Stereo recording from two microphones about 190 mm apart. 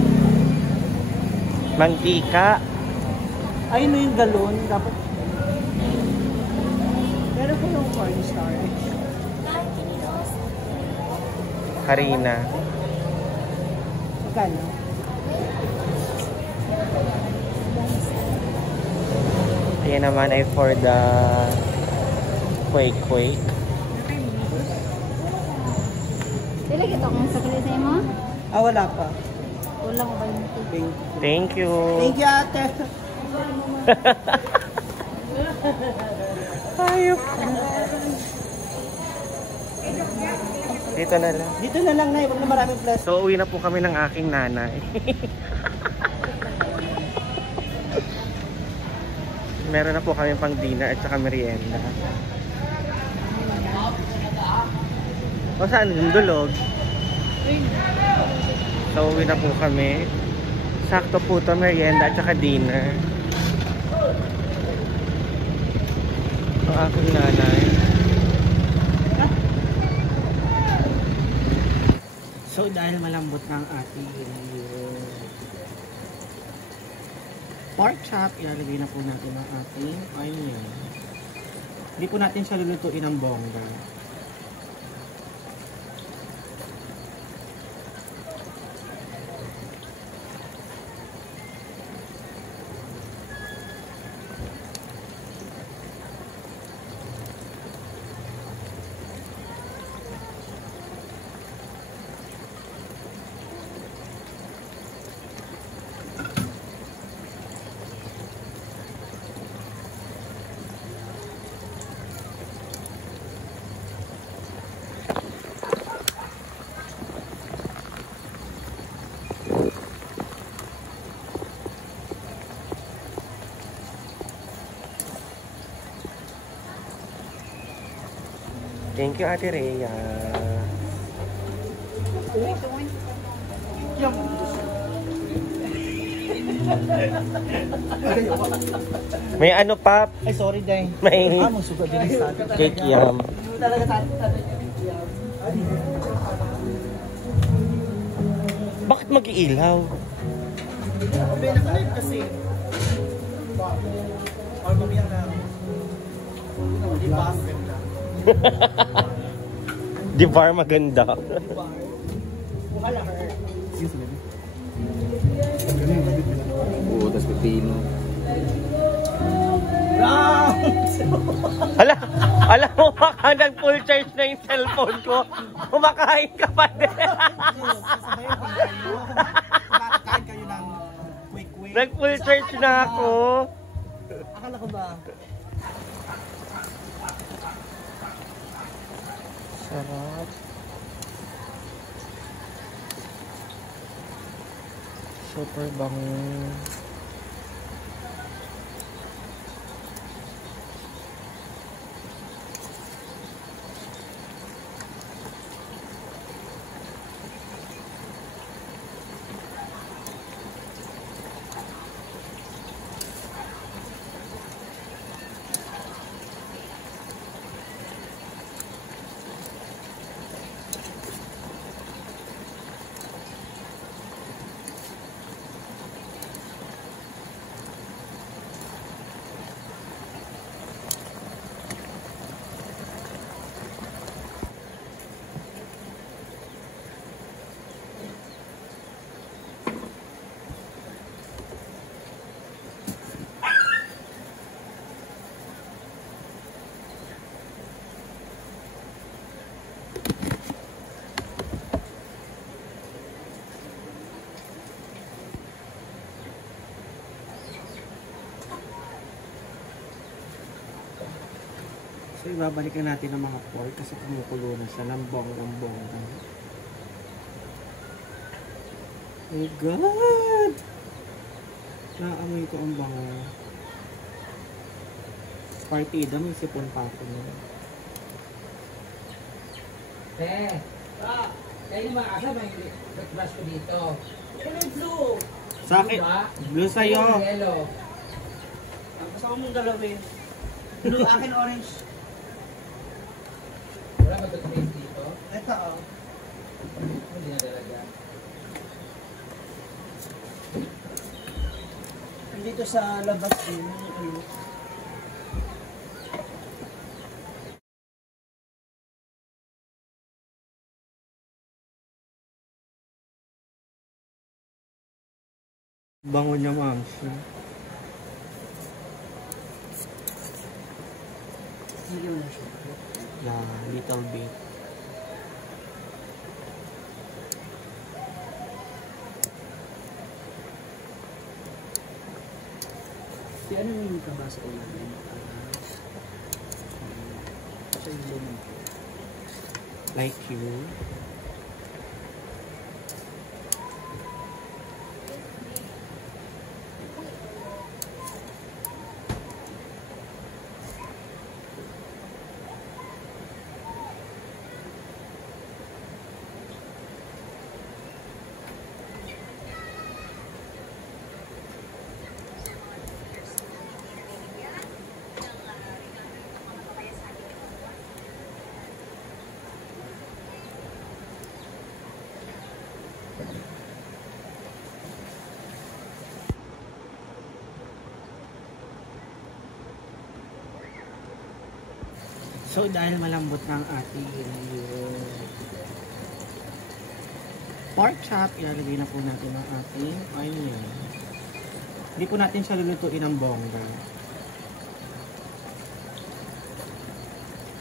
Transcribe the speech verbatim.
Mantika. Ayun na yung galon. Dapat. Meron ko yung cornstarch. Harina. Magkano? Ayan naman ay for the quake quake. Dili kita kung sa kulitay mo? Ah, wala pa. Wala ko ba yung tubig? Thank you. Thank you, ate. Ayok. Dito na lang. Dito na lang, Nay. Huwag na maraming plastic. So, uwi na po kami ng aking nanay. Meron na po kami pang dinner at saka merienda. O saan? Yung dulog. So, uwi na po kami. Sakto po ito, merienda at saka dinner. Ang aking nanay. So, dahil malambot ng ating pork chop, ilalagay na po natin ang ating onion. Hindi po natin siya lulutuin ng bongga. Thank you, Ate Rhea. May ano pa? Ay, sorry, Day. May ah, suga din sa atin. Cake yam. Talaga sa atin cake yam. Bakit mag-iilaw? May naka-live kasi. Or mamaya na. Di ba? Di bar maganda. Wala her. Excuse me. Oo, tas pipino. Hala, alam mo ba ka nag-full charge na yung cellphone ko? Kumakain ka pa din. Kumakain kayo ng quick-quick. Nag-full charge na ako. Akala ko ba? Sarap. Super bango. So, ibabalikan natin ang mga pork kasi kumukulo na siya ng bonggang-bonggang. Oh God! Naamoy ko ang bango. Partida, may sipon pa ako nun. Eh! Ah! Kayo naman asa may brush ko dito. Ano yung blue? Sa akin, blue sa'yo. Yellow. Basta ko mong galawin. Blue, akin orange. Wala ba ito dito? Ito o. Oh. Hindi na talaga. Dito sa labas din. Bango niya, ma'am. Sige mo na siya. Yeah, little bit. Si ano yung kabasa ko namin? Siya yung luman ko. Like you. So, dahil malambot ng ating pork chop, ilalagay na po natin ang ating onion. Hindi po natin siya lulutuin ng bongga.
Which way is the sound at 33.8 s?
10° left (ahead or behind).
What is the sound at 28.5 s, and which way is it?
Speech, centre (ahead or behind).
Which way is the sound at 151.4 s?
Centre (ahead or behind).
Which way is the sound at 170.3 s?
35° right (ahead or behind).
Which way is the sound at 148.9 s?
40° left (ahead or behind).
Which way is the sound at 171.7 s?
5° left (ahead or behind).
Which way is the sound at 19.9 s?
10° left (ahead or behind).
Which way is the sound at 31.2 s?
10° left (ahead or behind).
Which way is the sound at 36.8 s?
5° left (ahead or behind).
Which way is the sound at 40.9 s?
15° left (ahead or behind).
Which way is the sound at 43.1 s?
10° right (ahead or behind).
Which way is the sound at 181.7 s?
5° left (ahead or behind).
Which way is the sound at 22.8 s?
20° left (ahead or behind).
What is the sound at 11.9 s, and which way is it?
Speech, 10° left (ahead or behind).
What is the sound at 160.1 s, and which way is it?
A man's voice, 25° left (ahead or behind).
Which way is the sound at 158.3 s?
25° left (ahead or behind).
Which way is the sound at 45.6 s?
10° right (ahead or behind).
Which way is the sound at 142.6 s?
30° left (ahead or behind).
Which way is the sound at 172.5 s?
10° left (ahead or behind).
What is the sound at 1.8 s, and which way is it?
Speech, 5° right (ahead or behind).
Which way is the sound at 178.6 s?
15° left (ahead or behind).